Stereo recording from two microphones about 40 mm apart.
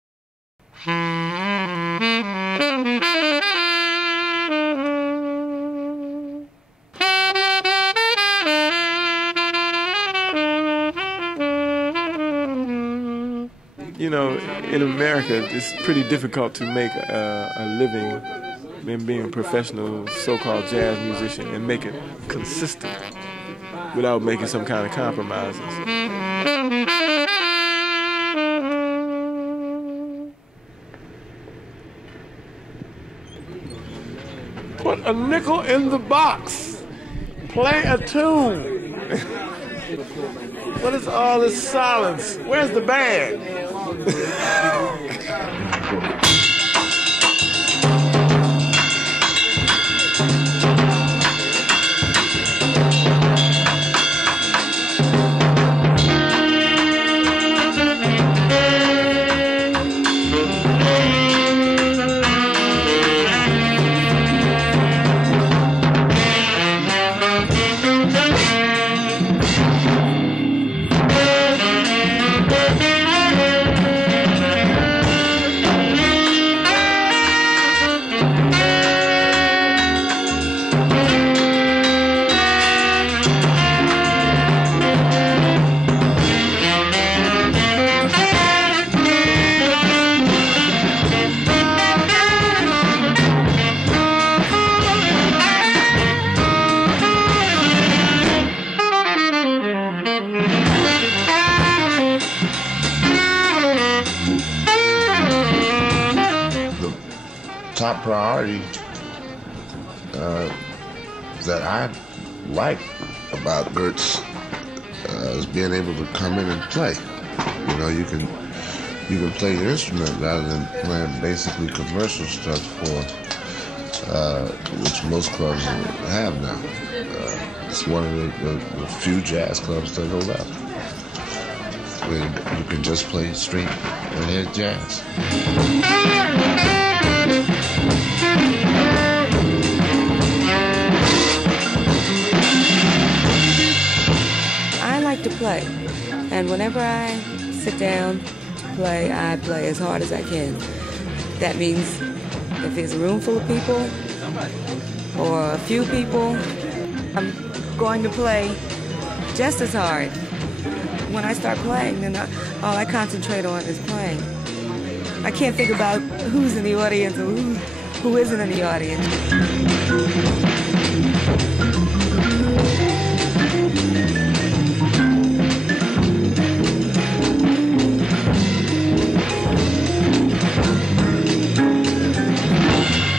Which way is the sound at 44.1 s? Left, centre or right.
Centre.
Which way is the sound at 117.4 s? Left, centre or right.
Right.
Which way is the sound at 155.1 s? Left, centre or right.
Right.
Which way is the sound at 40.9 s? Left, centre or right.
Right.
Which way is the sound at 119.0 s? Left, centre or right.
Centre.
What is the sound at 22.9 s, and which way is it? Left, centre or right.
Music, centre.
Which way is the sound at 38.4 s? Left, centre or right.
Left.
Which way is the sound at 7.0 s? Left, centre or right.
Centre.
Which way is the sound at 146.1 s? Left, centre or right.
Right.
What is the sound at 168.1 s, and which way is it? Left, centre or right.
Music, centre.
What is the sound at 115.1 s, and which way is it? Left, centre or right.
Speech, right.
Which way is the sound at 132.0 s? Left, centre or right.
Centre.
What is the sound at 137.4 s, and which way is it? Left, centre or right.
Music, right.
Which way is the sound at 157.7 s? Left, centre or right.
Centre.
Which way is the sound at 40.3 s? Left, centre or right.
Left.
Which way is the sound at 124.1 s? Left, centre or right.
Right.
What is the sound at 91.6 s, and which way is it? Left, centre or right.
Music, right.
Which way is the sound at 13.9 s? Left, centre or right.
Centre.